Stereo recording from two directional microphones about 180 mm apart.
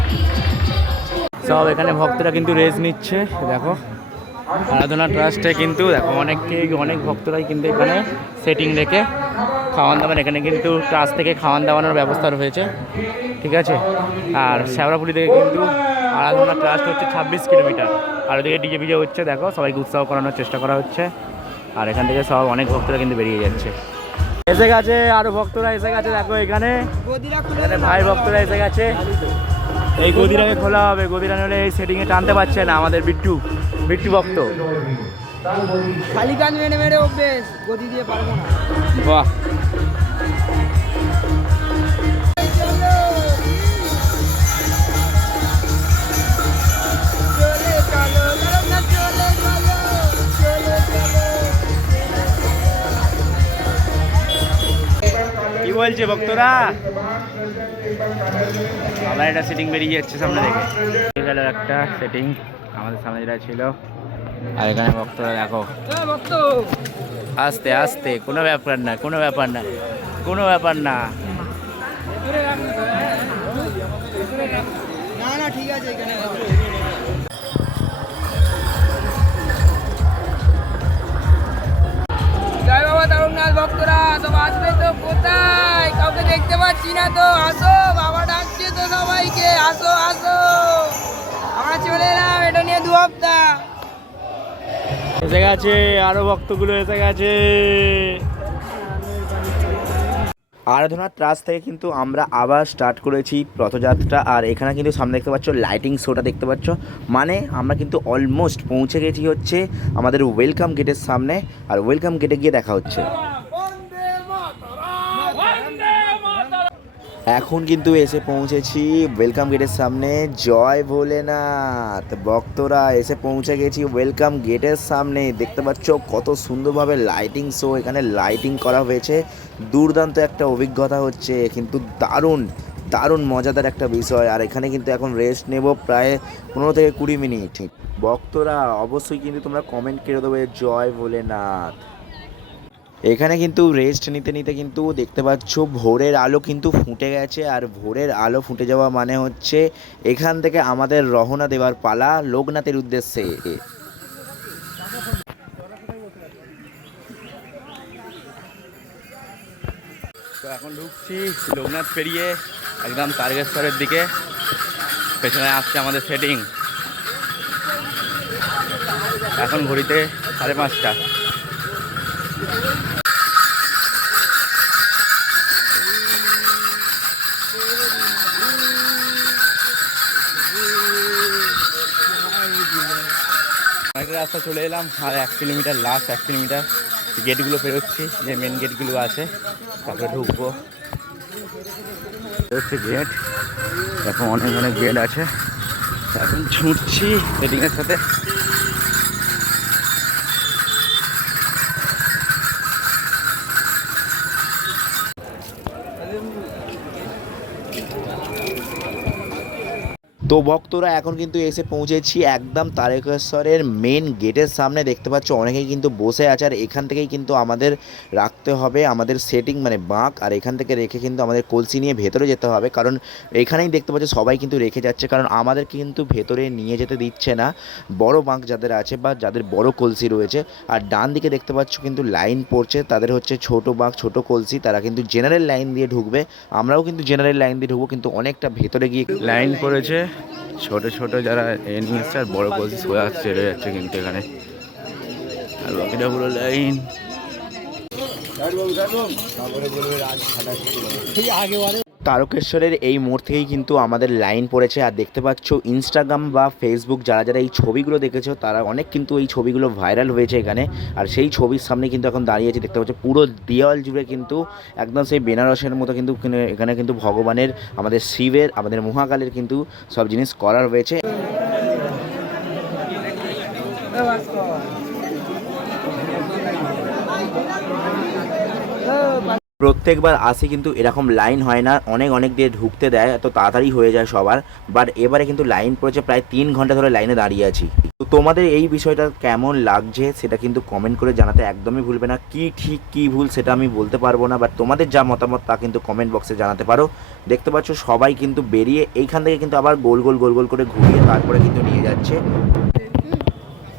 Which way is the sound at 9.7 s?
20° right (ahead or behind).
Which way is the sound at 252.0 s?
30° left (ahead or behind).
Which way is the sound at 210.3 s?
40° left (ahead or behind).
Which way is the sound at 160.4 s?
5° right (ahead or behind).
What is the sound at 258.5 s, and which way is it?
Speech, 30° left (ahead or behind).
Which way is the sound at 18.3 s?
Centre (ahead or behind).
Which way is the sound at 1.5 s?
15° right (ahead or behind).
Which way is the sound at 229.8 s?
30° left (ahead or behind).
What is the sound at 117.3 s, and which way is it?
Speech, 40° left (ahead or behind).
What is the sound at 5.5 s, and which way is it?
Speech, centre (ahead or behind).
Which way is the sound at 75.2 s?
50° right (ahead or behind).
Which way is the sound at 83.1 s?
20° right (ahead or behind).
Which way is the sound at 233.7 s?
35° left (ahead or behind).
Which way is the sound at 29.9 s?
35° right (ahead or behind).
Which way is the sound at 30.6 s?
10° right (ahead or behind).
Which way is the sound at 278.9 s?
25° left (ahead or behind).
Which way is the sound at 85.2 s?
15° right (ahead or behind).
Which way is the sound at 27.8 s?
10° right (ahead or behind).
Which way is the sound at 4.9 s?
25° right (ahead or behind).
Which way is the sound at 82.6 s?
15° right (ahead or behind).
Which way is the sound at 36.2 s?
15° right (ahead or behind).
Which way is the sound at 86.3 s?
Centre (ahead or behind).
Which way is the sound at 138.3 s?
20° right (ahead or behind).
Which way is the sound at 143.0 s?
40° left (ahead or behind).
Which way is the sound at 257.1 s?
20° left (ahead or behind).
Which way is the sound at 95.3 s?
30° right (ahead or behind).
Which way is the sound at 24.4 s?
20° right (ahead or behind).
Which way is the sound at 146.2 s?
50° left (ahead or behind).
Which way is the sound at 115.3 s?
55° right (ahead or behind).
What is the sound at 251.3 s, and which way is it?
Speech, 40° right (ahead or behind).